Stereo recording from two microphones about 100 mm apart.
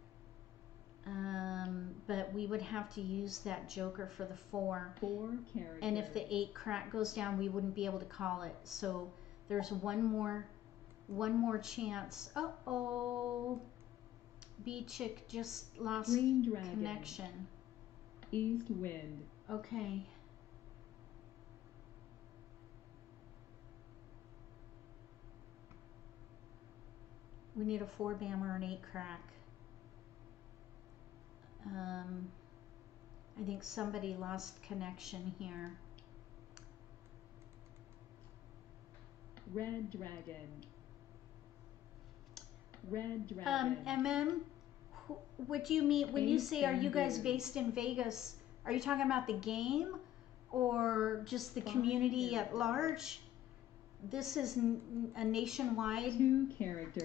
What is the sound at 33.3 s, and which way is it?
A woman's voice, 5° right (ahead or behind).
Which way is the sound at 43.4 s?
5° right (ahead or behind).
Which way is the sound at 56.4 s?
15° left (ahead or behind).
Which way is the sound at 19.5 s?
Centre (ahead or behind).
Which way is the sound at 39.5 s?
20° left (ahead or behind).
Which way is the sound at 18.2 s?
20° left (ahead or behind).